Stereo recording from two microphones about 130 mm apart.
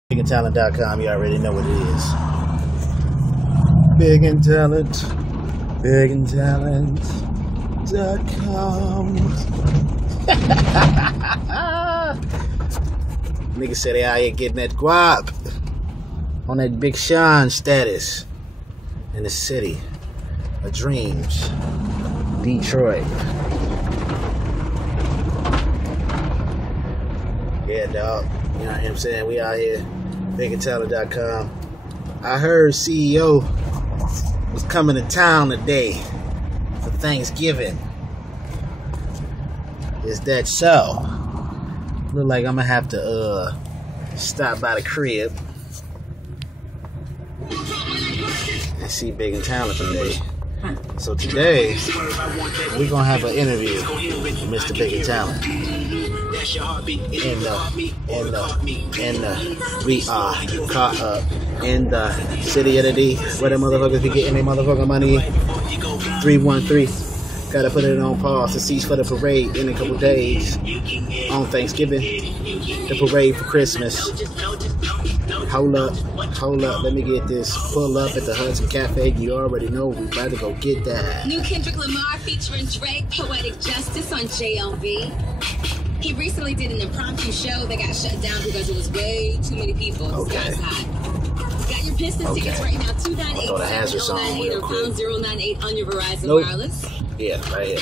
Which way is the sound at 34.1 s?
Centre (ahead or behind).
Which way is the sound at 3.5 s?
Centre (ahead or behind).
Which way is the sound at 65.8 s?
Centre (ahead or behind).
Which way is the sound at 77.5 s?
Centre (ahead or behind).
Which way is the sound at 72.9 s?
5° right (ahead or behind).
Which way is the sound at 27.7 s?
Centre (ahead or behind).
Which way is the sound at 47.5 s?
Centre (ahead or behind).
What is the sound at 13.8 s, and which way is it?
Speech, centre (ahead or behind).